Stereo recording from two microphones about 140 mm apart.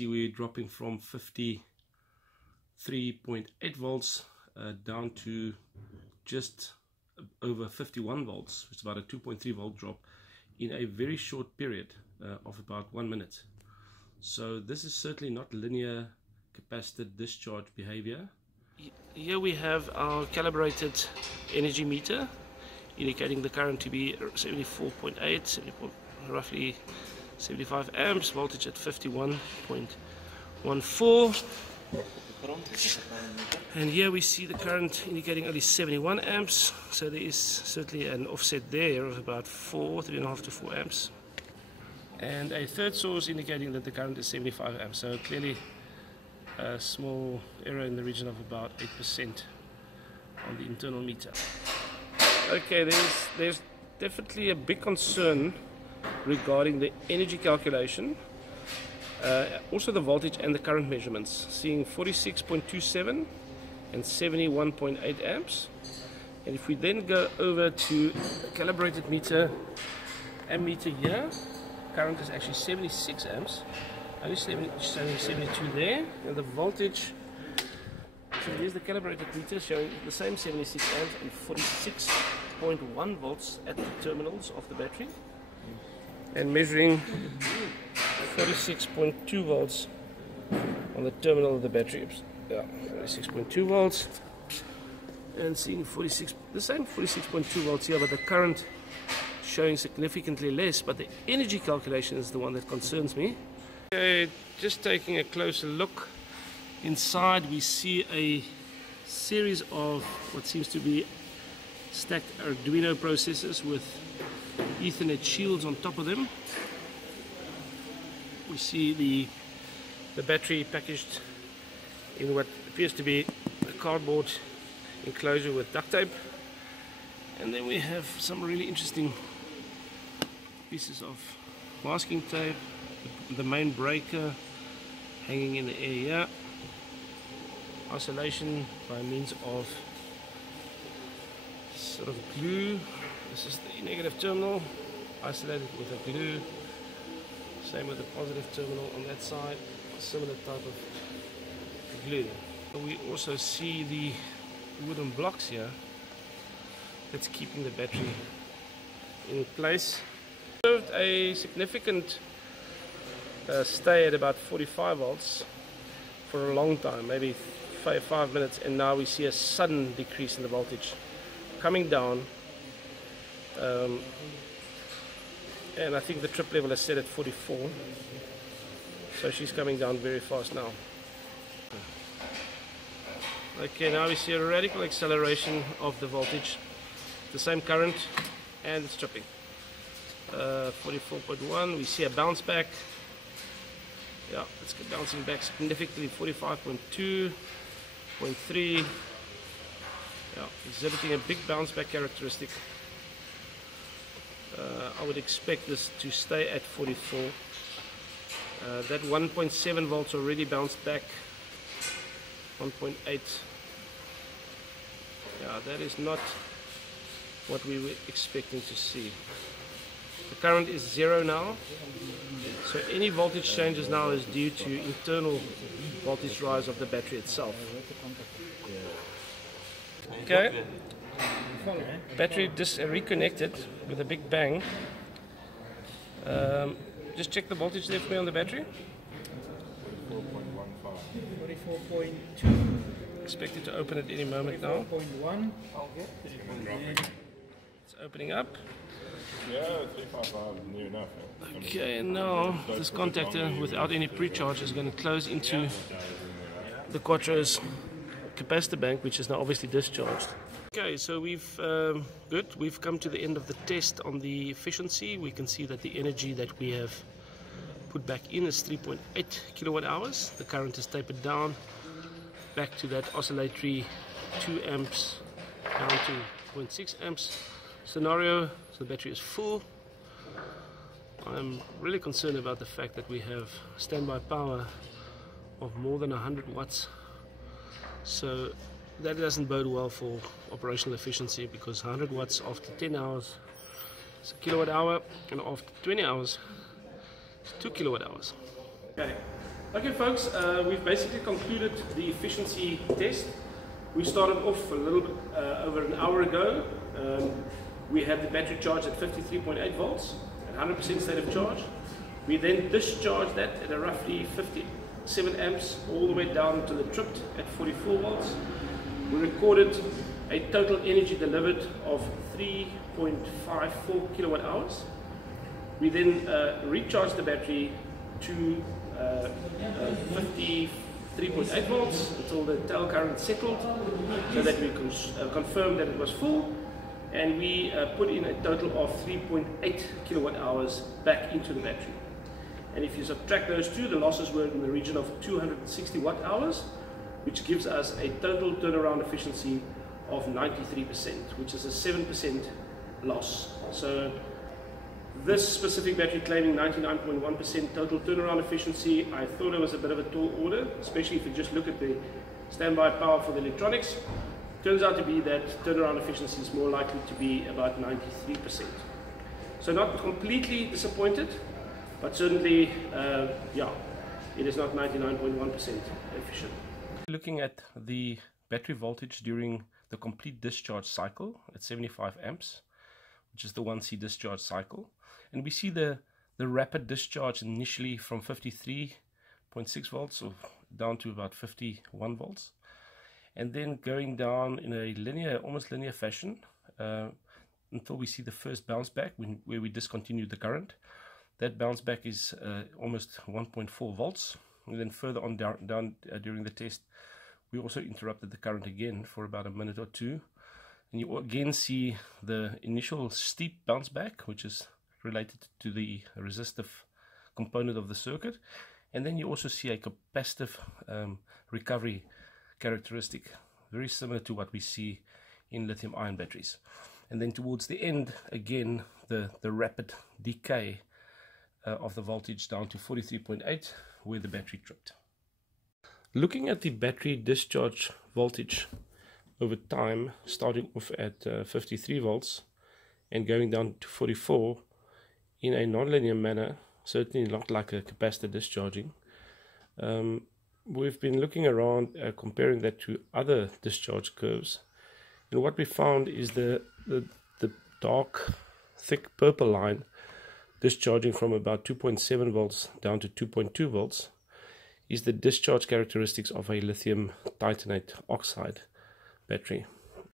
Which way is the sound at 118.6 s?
5° left (ahead or behind).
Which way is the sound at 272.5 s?
5° right (ahead or behind).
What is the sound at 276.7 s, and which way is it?
Speech, 10° right (ahead or behind).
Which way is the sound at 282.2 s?
5° right (ahead or behind).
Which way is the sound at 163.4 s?
5° right (ahead or behind).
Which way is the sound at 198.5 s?
5° right (ahead or behind).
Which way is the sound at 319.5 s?
10° right (ahead or behind).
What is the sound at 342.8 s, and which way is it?
A man's voice, 10° right (ahead or behind).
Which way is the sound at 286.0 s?
5° right (ahead or behind).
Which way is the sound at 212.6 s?
5° right (ahead or behind).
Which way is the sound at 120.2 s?
5° right (ahead or behind).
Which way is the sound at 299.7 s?
10° right (ahead or behind).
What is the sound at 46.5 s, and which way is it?
A man's voice, 5° right (ahead or behind).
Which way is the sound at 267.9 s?
5° right (ahead or behind).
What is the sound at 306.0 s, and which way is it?
A man's voice, 10° right (ahead or behind).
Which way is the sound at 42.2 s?
5° right (ahead or behind).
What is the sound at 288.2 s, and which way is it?
A man's voice, centre (ahead or behind).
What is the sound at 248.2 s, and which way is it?
Speech, centre (ahead or behind).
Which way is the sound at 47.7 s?
5° right (ahead or behind).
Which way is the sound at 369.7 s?
5° right (ahead or behind).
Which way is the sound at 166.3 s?
Centre (ahead or behind).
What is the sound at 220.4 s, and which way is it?
Speech, 5° right (ahead or behind).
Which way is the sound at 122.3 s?
15° right (ahead or behind).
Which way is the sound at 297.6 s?
5° right (ahead or behind).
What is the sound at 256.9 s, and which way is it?
Speech, centre (ahead or behind).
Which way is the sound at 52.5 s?
15° right (ahead or behind).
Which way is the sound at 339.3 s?
10° right (ahead or behind).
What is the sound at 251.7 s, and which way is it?
Speech, centre (ahead or behind).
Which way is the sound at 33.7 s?
10° right (ahead or behind).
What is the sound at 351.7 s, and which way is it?
A man's voice, 10° right (ahead or behind).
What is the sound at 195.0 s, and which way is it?
Speech, 5° right (ahead or behind).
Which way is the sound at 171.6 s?
5° right (ahead or behind).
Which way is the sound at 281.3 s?
5° right (ahead or behind).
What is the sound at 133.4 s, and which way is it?
Speech, centre (ahead or behind).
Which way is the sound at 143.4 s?
10° right (ahead or behind).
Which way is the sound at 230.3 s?
Centre (ahead or behind).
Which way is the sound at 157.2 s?
10° right (ahead or behind).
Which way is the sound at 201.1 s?
5° right (ahead or behind).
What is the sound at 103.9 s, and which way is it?
Speech, centre (ahead or behind).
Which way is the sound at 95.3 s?
25° right (ahead or behind).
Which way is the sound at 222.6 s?
5° right (ahead or behind).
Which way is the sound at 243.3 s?
Centre (ahead or behind).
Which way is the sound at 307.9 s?
10° right (ahead or behind).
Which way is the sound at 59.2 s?
10° right (ahead or behind).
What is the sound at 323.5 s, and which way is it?
A man's voice, 10° right (ahead or behind).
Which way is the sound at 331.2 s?
10° right (ahead or behind).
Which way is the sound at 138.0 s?
5° left (ahead or behind).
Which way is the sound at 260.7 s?
5° right (ahead or behind).